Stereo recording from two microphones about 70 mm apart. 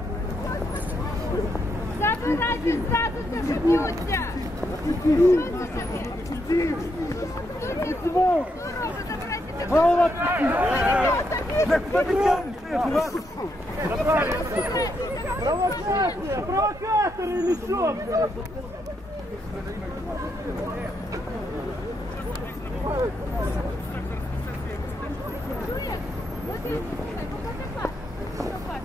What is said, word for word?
Забирайте зразу, це що б'ються! Що це таке? Дорогу, забирайте під голову! Провокация! Провокаторы или что?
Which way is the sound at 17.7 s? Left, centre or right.
Right.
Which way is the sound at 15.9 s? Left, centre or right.
Right.